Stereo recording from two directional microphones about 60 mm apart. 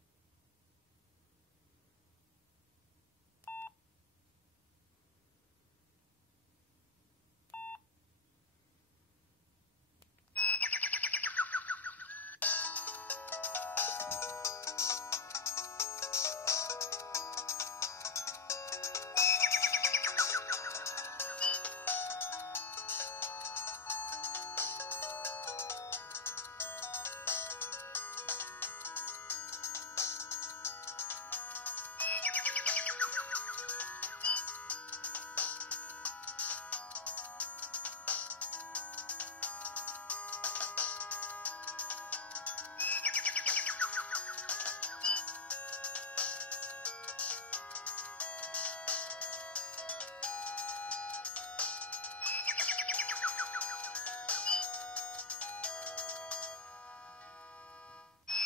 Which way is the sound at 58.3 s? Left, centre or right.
Centre.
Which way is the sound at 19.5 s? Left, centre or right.
Left.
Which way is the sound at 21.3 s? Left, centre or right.
Left.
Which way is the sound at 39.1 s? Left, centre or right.
Left.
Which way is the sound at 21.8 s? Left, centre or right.
Left.